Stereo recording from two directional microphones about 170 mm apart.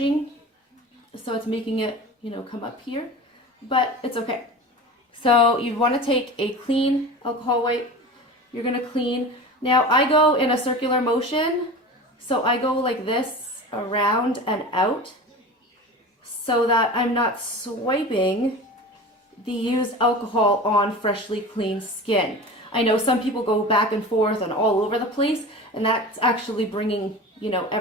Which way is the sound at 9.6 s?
30° left (ahead or behind).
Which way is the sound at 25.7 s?
30° left (ahead or behind).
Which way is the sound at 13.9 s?
30° left (ahead or behind).